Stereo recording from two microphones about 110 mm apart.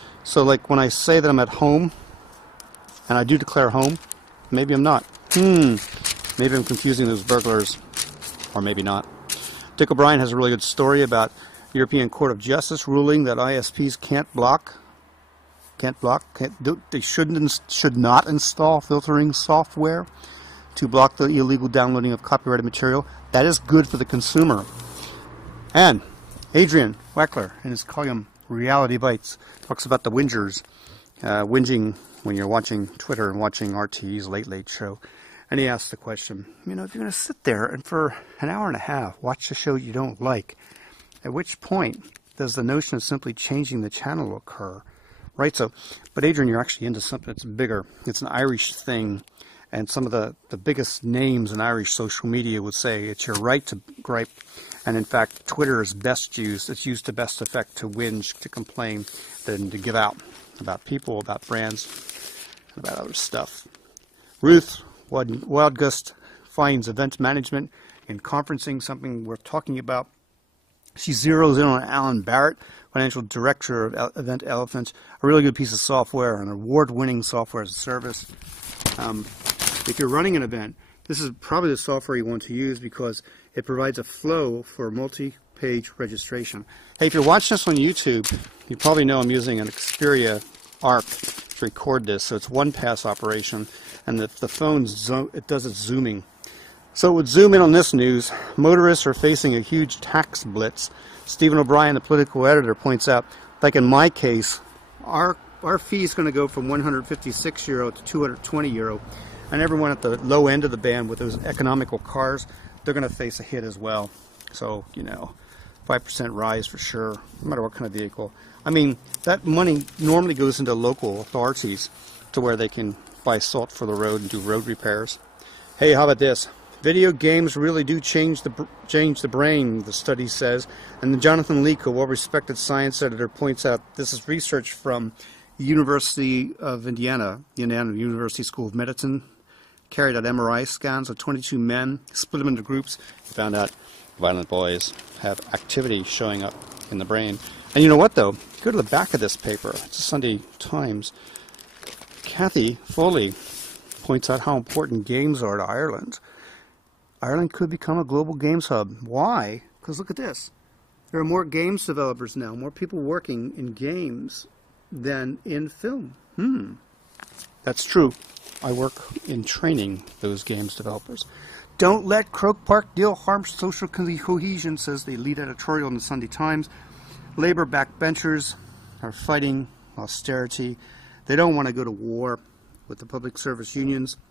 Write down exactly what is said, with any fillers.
So like when I say that I'm at home, and I do declare home, maybe I'm not. Hmm, maybe I'm confusing those burglars, or maybe not. Dick O'Brien has a really good story about European Court of Justice ruling that I S Ps can't block, can't block, can't do, they shouldn't, should not install filtering software to block the illegal downloading of copyrighted material. That is good for the consumer. And Adrian Weckler, in his column Reality Bites, talks about the whingers, uh, whinging when you're watching Twitter and watching R T E's Late Late Show. And he asks the question, you know, if you're going to sit there and for an hour and a half watch a show you don't like, at which point does the notion of simply changing the channel occur? Right, so, but Adrian, you're actually into something that's bigger. It's an Irish thing. And some of the, the biggest names in Irish social media would say it's your right to gripe. And in fact, Twitter is best used. It's used to best effect to whinge, to complain, than to give out about people, about brands, and about other stuff. Ruth Wildgust finds event management in conferencing something worth talking about. She zeroes in on Alan Barrett, financial director of Event Elephant, a really good piece of software, an award-winning software as a service. Um, if you're running an event, this is probably the software you want to use because it provides a flow for multi-page registration. Hey, if you're watching this on YouTube, you probably know I'm using an Xperia Arc to record this, so it's one-pass operation, and the, the phone, it does its zooming. So it would zoom in on this news. Motorists are facing a huge tax blitz. Stephen O'Brien, the political editor, points out, like in my case, our our fee is going to go from one hundred fifty-six euro to two hundred twenty euro, and everyone at the low end of the band with those economical cars, they're going to face a hit as well. So, you know, five percent rise for sure, no matter what kind of vehicle. I mean, that money normally goes into local authorities to where they can buy salt for the road and do road repairs. Hey, how about this? Video games really do change the change the brain, the study says. And then Jonathan Leake, a well-respected science editor, points out this is research from the University of Indiana, the Indiana University School of Medicine, carried out M R I scans of twenty-two men, split them into groups, found out violent boys have activity showing up in the brain. And you know what, though? Go to the back of this paper. It's a Sunday Times. Kathy Foley points out how important games are to Ireland. Ireland could become a global games hub. Why? Because look at this. There are more games developers now, more people working in games than in film. Hmm. That's true. I work in training those games developers. Don't let Croke Park deal harm social cohesion, says the lead editorial in the Sunday Times. Labor backbenchers are fighting austerity. They don't want to go to war with the public service unions.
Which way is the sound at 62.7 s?
30° right (ahead or behind).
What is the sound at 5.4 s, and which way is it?
Speech, 55° right (ahead or behind).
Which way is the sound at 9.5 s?
45° right (ahead or behind).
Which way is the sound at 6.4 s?
40° right (ahead or behind).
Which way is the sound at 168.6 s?
50° right (ahead or behind).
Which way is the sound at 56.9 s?
15° right (ahead or behind).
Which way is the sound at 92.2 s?
35° right (ahead or behind).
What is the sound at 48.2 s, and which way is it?
Speech, 30° right (ahead or behind).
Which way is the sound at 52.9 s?
35° right (ahead or behind).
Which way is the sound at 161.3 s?
20° right (ahead or behind).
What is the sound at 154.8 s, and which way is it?
Speech, 30° right (ahead or behind).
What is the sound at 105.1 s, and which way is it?
Speech, 15° right (ahead or behind).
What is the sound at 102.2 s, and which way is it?
Speech, 25° right (ahead or behind).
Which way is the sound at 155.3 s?
20° right (ahead or behind).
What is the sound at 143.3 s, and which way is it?
Speech, 50° right (ahead or behind).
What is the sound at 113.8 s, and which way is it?
Speech, 35° right (ahead or behind).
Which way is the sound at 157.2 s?
25° right (ahead or behind).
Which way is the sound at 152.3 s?
50° right (ahead or behind).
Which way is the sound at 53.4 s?
25° right (ahead or behind).